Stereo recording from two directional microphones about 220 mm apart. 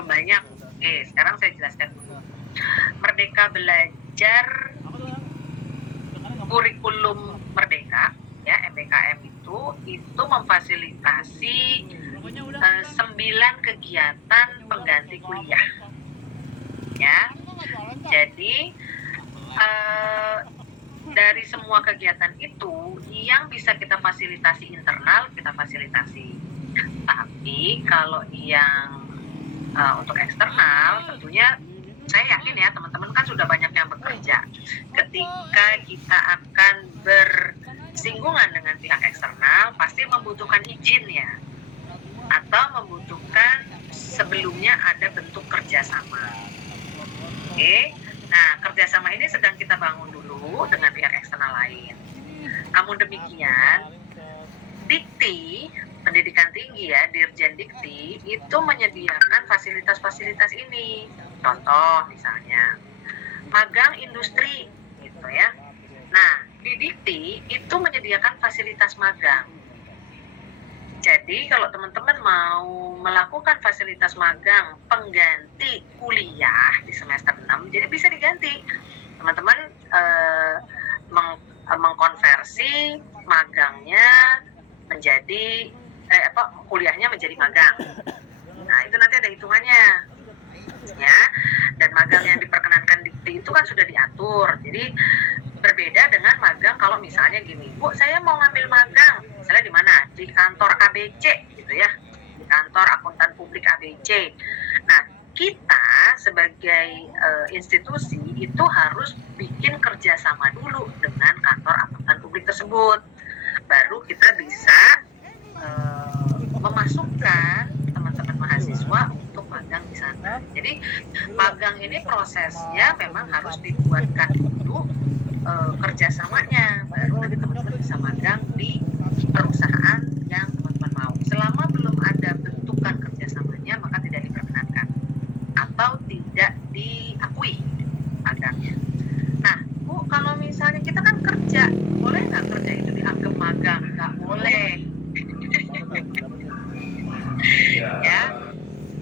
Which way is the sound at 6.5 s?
40° left (ahead or behind).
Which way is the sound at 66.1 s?
40° left (ahead or behind).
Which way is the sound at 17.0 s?
40° left (ahead or behind).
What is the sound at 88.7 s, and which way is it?
A woman's voice, 40° left (ahead or behind).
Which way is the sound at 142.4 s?
40° right (ahead or behind).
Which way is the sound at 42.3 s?
45° left (ahead or behind).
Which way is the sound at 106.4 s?
40° left (ahead or behind).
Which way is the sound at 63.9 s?
40° left (ahead or behind).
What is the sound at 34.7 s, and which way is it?
Speech, 40° left (ahead or behind).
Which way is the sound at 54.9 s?
40° left (ahead or behind).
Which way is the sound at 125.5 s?
45° left (ahead or behind).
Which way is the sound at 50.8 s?
40° left (ahead or behind).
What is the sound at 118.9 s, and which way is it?
A woman's voice, 45° left (ahead or behind).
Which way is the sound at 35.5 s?
45° left (ahead or behind).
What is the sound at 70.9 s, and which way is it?
A woman's voice, 40° left (ahead or behind).